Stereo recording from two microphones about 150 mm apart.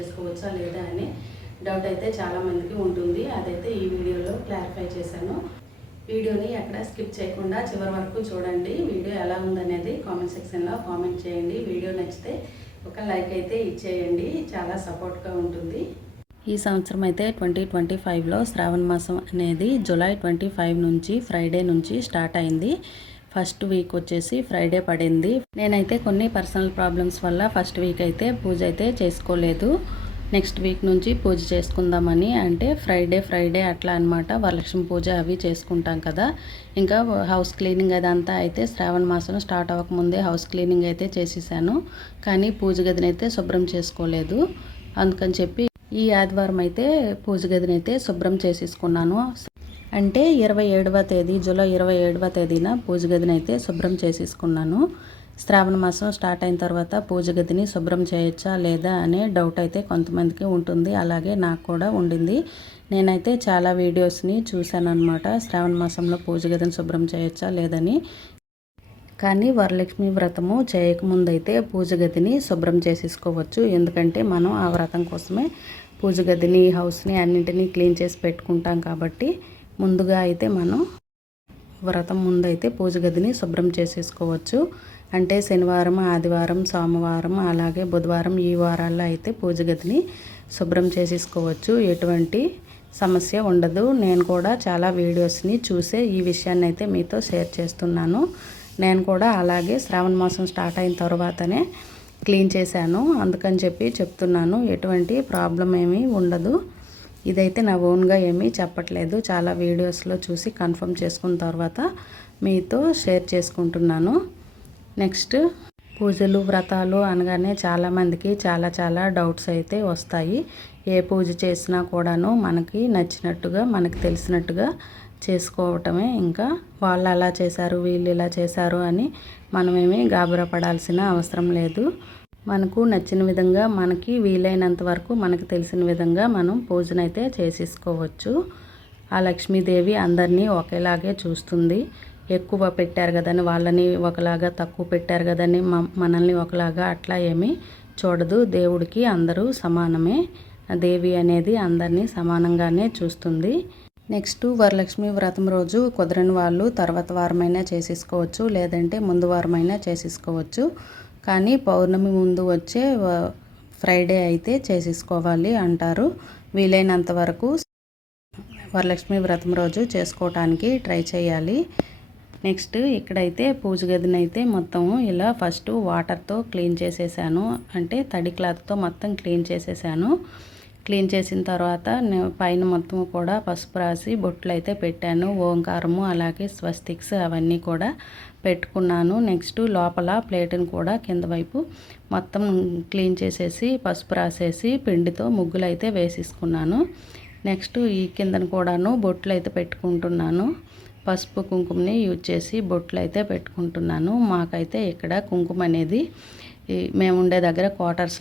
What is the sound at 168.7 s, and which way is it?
A woman's voice, 25° left (ahead or behind).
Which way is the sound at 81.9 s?
15° left (ahead or behind).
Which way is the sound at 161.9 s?
20° left (ahead or behind).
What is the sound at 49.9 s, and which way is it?
A woman's voice, 40° left (ahead or behind).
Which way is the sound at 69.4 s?
20° left (ahead or behind).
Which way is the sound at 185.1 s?
5° left (ahead or behind).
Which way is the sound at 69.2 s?
25° left (ahead or behind).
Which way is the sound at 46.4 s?
25° left (ahead or behind).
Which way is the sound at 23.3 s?
40° left (ahead or behind).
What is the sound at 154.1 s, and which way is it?
Speech, 25° left (ahead or behind).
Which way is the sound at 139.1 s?
10° left (ahead or behind).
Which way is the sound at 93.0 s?
15° left (ahead or behind).